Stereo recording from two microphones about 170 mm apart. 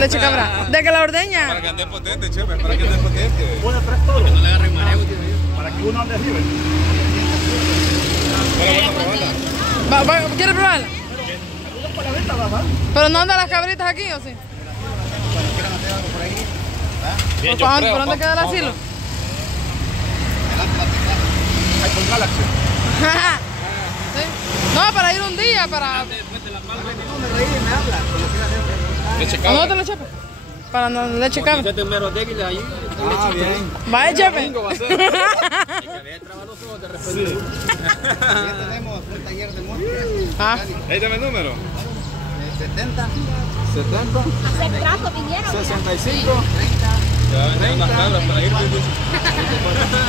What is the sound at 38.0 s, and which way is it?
Speech, 35° right (ahead or behind).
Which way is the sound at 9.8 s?
20° right (ahead or behind).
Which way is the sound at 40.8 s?
60° right (ahead or behind).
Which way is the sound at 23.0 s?
10° left (ahead or behind).